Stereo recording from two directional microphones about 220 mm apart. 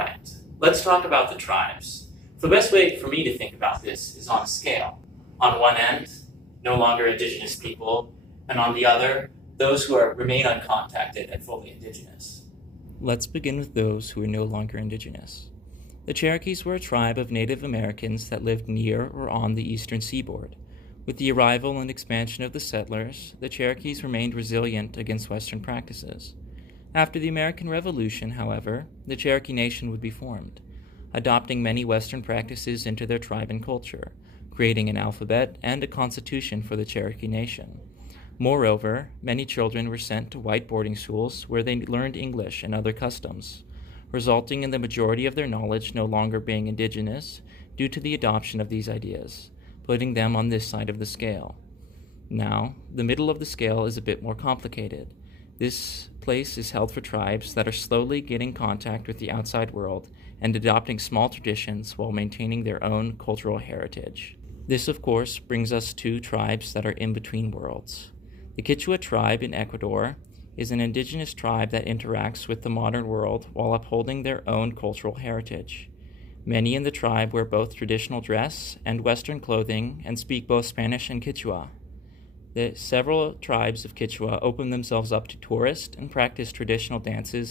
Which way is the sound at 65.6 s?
40° left (ahead or behind).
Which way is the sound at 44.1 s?
45° left (ahead or behind).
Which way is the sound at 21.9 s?
40° left (ahead or behind).